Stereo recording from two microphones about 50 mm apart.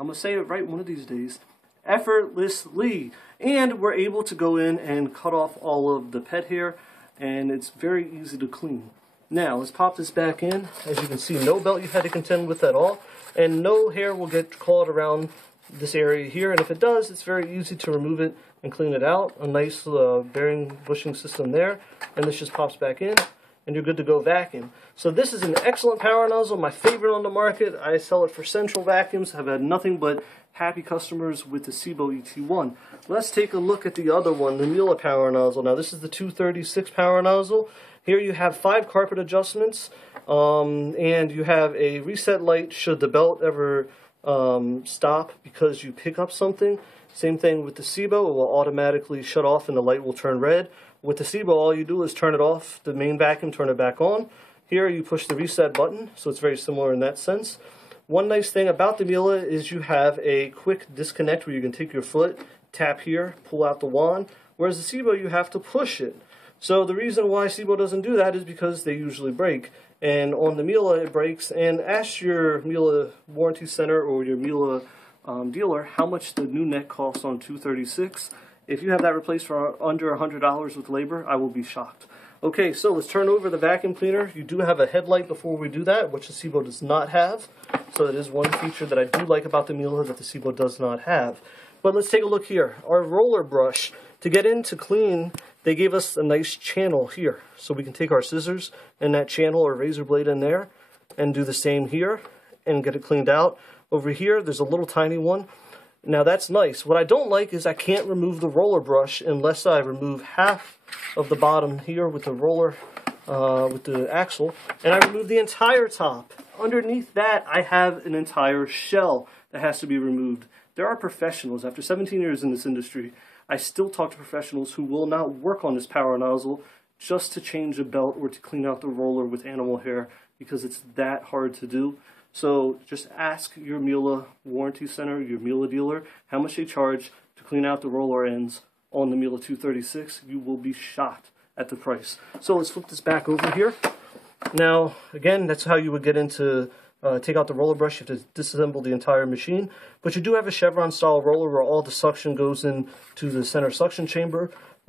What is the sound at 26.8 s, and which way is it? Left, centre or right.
Speech, centre.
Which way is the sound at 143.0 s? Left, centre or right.
Centre.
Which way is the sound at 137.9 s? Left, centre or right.
Centre.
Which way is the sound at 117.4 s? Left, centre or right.
Centre.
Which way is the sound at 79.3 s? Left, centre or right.
Centre.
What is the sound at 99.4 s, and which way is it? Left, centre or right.
Speech, centre.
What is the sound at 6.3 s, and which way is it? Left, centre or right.
Speech, centre.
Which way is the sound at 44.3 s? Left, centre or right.
Centre.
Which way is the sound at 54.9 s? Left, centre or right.
Centre.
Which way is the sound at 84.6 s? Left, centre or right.
Centre.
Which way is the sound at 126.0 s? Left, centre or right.
Centre.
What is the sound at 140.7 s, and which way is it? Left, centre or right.
Speech, right.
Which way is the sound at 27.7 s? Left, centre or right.
Centre.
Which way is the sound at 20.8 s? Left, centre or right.
Centre.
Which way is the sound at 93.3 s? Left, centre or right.
Centre.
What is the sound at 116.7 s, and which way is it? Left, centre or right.
A man's voice, centre.